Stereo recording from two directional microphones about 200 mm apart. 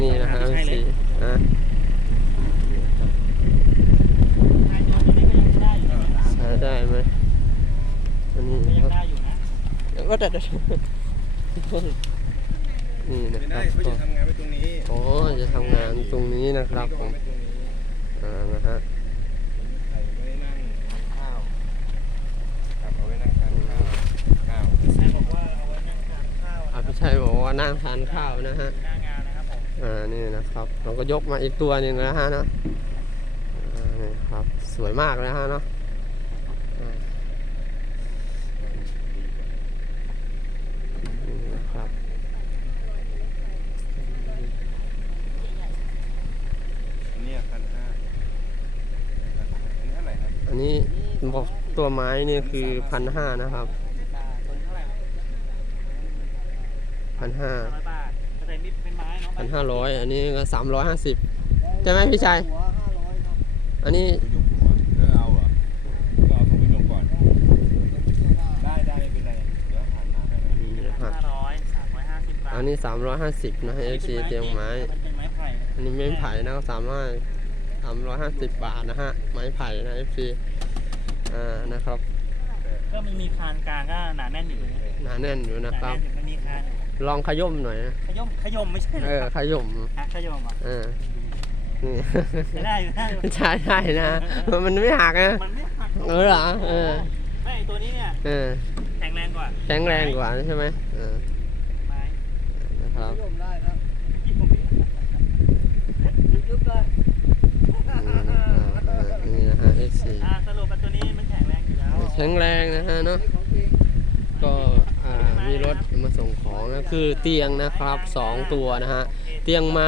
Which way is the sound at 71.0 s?
Centre (ahead or behind).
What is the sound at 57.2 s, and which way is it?
Speech, 15° left (ahead or behind).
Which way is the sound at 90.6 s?
15° right (ahead or behind).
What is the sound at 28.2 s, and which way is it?
Speech, 45° left (ahead or behind).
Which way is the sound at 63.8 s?
20° left (ahead or behind).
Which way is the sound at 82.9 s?
25° right (ahead or behind).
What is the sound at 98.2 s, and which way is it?
Vehicle, 5° left (ahead or behind).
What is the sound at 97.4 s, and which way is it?
Vehicle, 20° right (ahead or behind).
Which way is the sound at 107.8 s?
15° left (ahead or behind).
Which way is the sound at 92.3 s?
10° left (ahead or behind).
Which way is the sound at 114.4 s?
45° left (ahead or behind).